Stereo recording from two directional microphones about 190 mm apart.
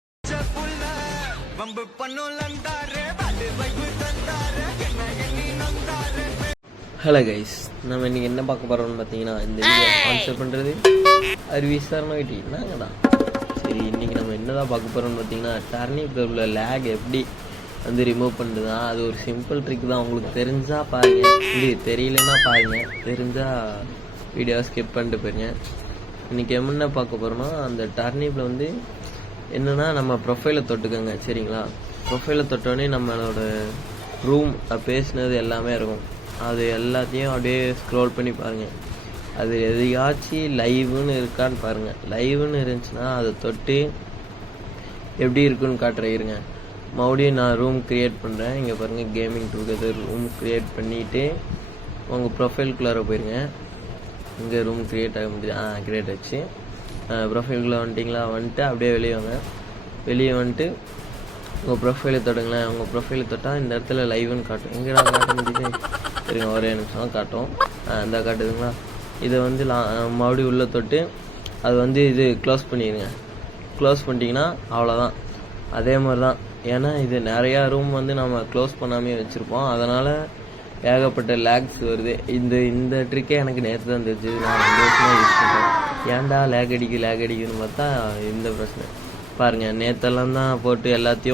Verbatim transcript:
Hello guys, நம்ம இன்றைக்கி என்ன பார்க்க போகிறோம்னு பார்த்தீங்கன்னா, இந்த வீடியோ ஸ்பான்சர் பண்ணுறது அருவிசாரணை வீட்டில் நாங்கள் தான். சரி, இன்றைக்கி நம்ம என்ன தான் பார்க்க போகிறோம்னு பார்த்தீங்கன்னா, டர்னிப் உள்ள லேக் எப்படி வந்து ரிமூவ் பண்ணுறது தான். அது ஒரு சிம்பிள் ட்ரிக் தான். உங்களுக்கு தெரிஞ்சால் பாருங்கள், இல்லை தெரியலன்னா பாருங்கள், தெரிஞ்சால் வீடியோவை ஸ்கிப் பண்ணிட்டு போயிருங்க. இன்றைக்கி என்ன பார்க்க போகிறோன்னா, அந்த டர்னிப்பில் வந்து என்னென்னா நம்ம ப்ரொஃபைலை தொட்டுக்கோங்க. சரிங்களா? ப்ரொஃபைலை தொட்டோடனே நம்மளோட ரூம் பேசினது எல்லாமே இருக்கும். அது எல்லாத்தையும் அப்படியே ஸ்க்ரோல் பண்ணி பாருங்கள். அது எதையாச்சும் லைவுன்னு இருக்கான்னு பாருங்கள். லைவுன்னு இருந்துச்சுன்னா அதை தொட்டு எப்படி இருக்குன்னு காட்டுறீங்க. மறுபடியும் நான் ரூம் க்ரியேட் பண்ணுறேன். இங்கே பாருங்கள், கேமிங் டுகெதர் ரூம் க்ரியேட் பண்ணிவிட்டு உங்கள் ப்ரொஃபைல்குள்ளார போயிருங்க. இங்கே ரூம் க்ரியேட் ஆக முடியுது. ஆ க்ரியேட் ஆச்சு. ப்ரொஃபைல்குள்ளே வந்துட்டிங்களா? வந்துட்டு அப்படியே வெளியே வாங்க. வெளியே வந்துட்டு உங்கள் ப்ரொஃபைலை தொடுங்களேன். உங்கள் ப்ரொஃபைலை தொட்டால் இந்த இடத்துல லைவ்னு காட்டும். எங்கே நான் காட்ட முடியுது? சரிங்க, ஒரே நிமிஷம் காட்டும். இந்த காட்டுதுங்களா? இதை வந்து லா மறுபடியும் உள்ளே தொட்டு அது வந்து இது க்ளோஸ் பண்ணிடுங்க. க்ளோஸ் பண்ணிட்டீங்கன்னா அவ்வளோதான். அதே மாதிரி தான். ஏன்னா இது நிறையா ரூம் வந்து நம்ம க்ளோஸ் பண்ணாமே வச்சுருப்போம். அதனால் ஏகப்பட்ட லேக்ஸ் வருது. இந்த இந்த ட்ரிக்கே எனக்கு நேற்று தான் தெரிஞ்சு. நான் ரெண்டு வருஷமாக யூஸ் பண்ணுறேன். ஏன்டா லேக் அடிக்கு லேக் அடிக்குன்னு பார்த்தா இந்த பிரச்சனை பாருங்கள். நேற்றெல்லாம் தான் போட்டு எல்லாத்தையும்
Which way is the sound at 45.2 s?
5° left (ahead or behind).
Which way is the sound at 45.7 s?
5° left (ahead or behind).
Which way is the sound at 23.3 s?
10° left (ahead or behind).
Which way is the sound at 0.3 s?
Centre (ahead or behind).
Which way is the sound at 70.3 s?
5° left (ahead or behind).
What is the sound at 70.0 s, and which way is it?
Speech, 15° left (ahead or behind).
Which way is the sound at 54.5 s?
5° left (ahead or behind).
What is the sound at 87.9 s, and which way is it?
Speech, 20° left (ahead or behind).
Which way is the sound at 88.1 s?
Centre (ahead or behind).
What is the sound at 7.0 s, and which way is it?
A man's voice, centre (ahead or behind).